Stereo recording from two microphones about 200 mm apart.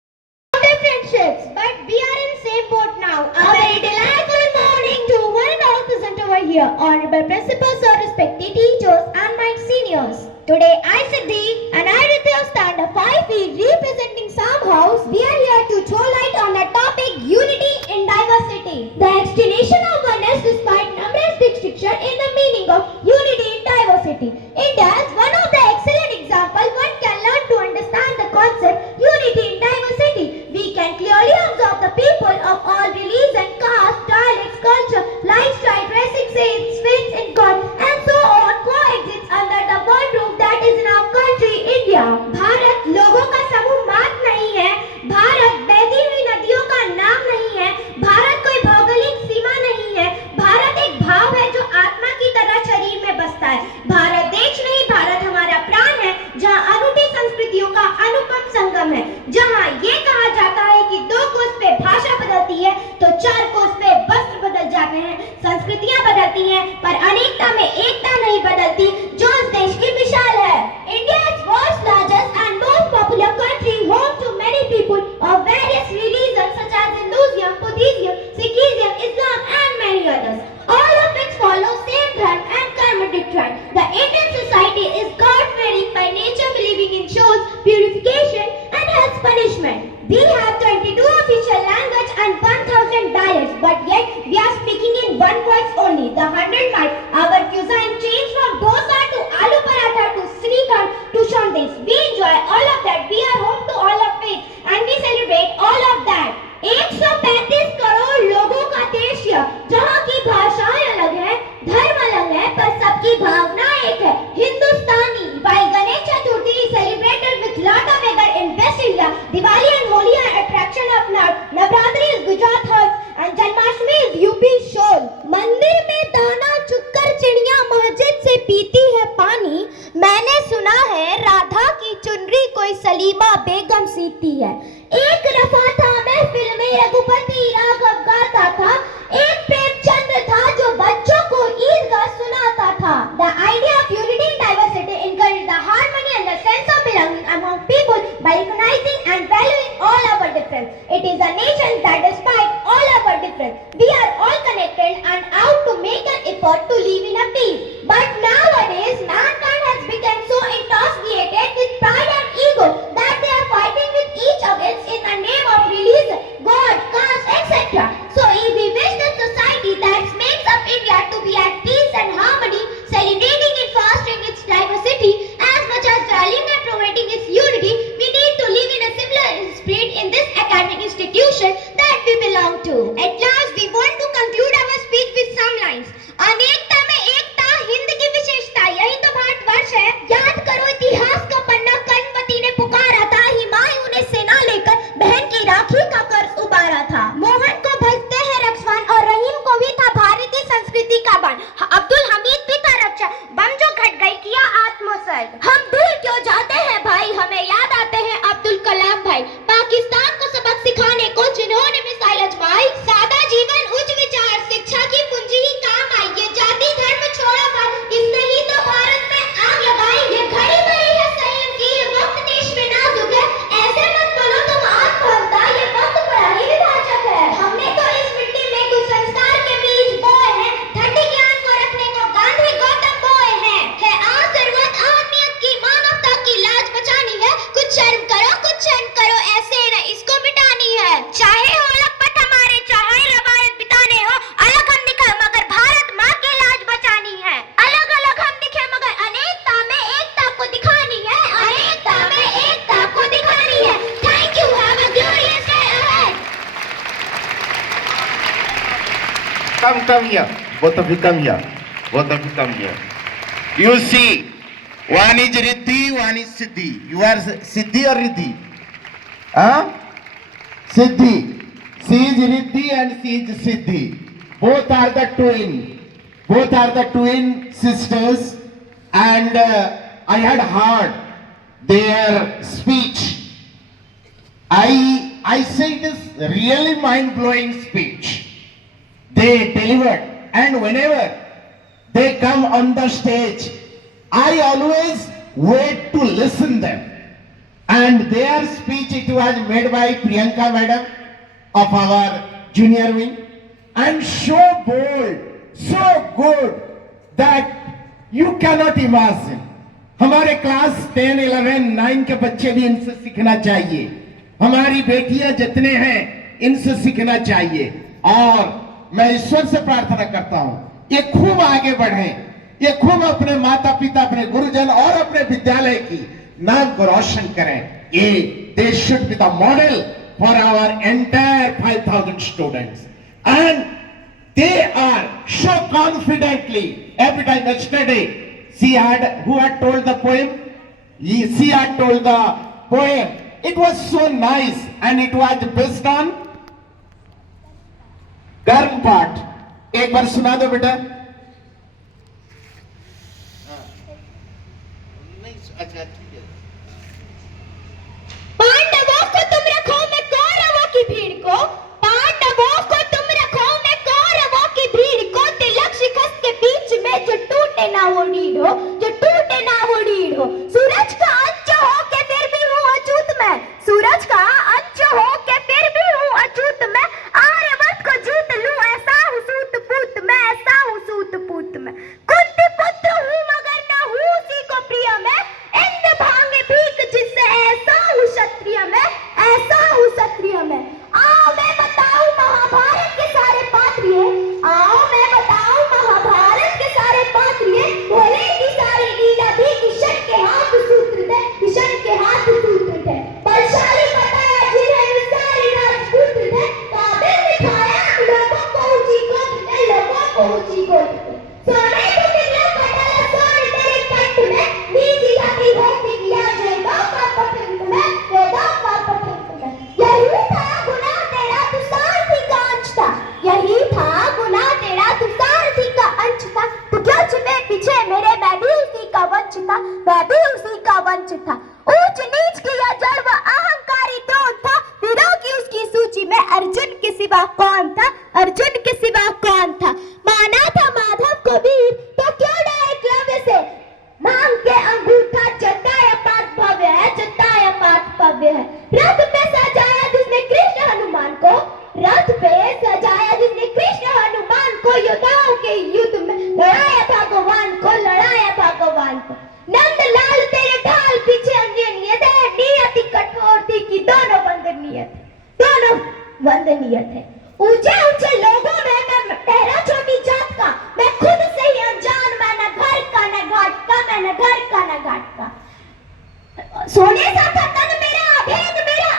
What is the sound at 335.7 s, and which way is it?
A man's voice, 40° right (ahead or behind).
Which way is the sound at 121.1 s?
35° right (ahead or behind).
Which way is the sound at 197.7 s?
40° left (ahead or behind).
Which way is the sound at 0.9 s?
55° left (ahead or behind).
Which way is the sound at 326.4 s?
55° right (ahead or behind).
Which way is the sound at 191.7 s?
30° left (ahead or behind).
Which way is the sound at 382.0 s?
Centre (ahead or behind).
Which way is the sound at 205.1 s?
20° left (ahead or behind).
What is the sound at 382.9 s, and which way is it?
Music, 10° right (ahead or behind).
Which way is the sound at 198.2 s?
25° left (ahead or behind).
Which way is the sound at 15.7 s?
45° left (ahead or behind).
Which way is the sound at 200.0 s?
10° right (ahead or behind).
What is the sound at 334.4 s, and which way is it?
A man's voice, 45° right (ahead or behind).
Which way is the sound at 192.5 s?
50° left (ahead or behind).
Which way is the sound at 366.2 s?
25° left (ahead or behind).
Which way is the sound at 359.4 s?
45° left (ahead or behind).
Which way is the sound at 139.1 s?
35° right (ahead or behind).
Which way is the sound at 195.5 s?
65° left (ahead or behind).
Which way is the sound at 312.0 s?
40° right (ahead or behind).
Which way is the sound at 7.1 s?
55° left (ahead or behind).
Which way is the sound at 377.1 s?
5° left (ahead or behind).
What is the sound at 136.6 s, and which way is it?
Child singing, 45° right (ahead or behind).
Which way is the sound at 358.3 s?
45° left (ahead or behind).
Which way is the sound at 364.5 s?
40° left (ahead or behind).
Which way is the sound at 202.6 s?
15° right (ahead or behind).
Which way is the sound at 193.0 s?
80° left.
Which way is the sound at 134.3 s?
45° right (ahead or behind).